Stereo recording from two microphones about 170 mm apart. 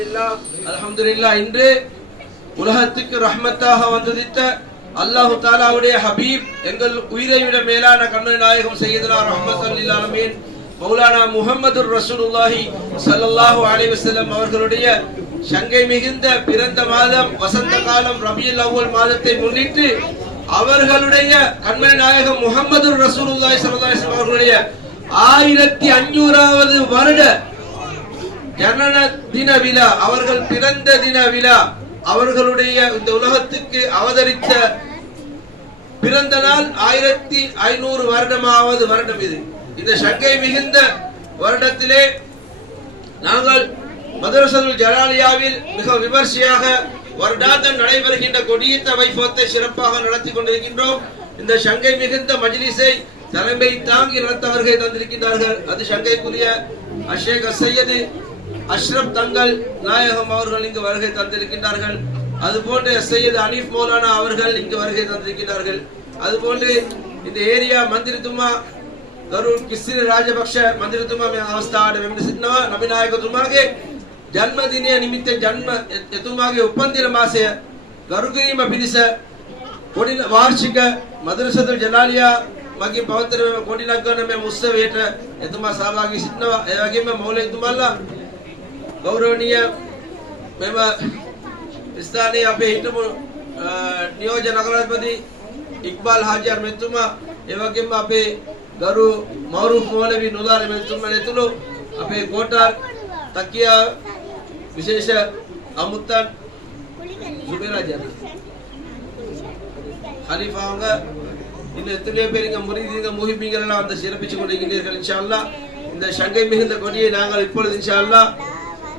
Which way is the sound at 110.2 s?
25° right (ahead or behind).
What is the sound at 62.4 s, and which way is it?
A man's voice, 25° right (ahead or behind).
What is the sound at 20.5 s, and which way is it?
A man's voice, 30° right (ahead or behind).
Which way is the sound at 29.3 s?
25° right (ahead or behind).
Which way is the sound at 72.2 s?
25° right (ahead or behind).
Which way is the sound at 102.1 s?
25° right (ahead or behind).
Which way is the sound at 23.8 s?
30° right (ahead or behind).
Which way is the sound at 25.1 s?
30° right (ahead or behind).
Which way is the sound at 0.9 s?
30° right (ahead or behind).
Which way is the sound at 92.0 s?
25° right (ahead or behind).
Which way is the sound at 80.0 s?
25° right (ahead or behind).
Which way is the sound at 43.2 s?
25° right (ahead or behind).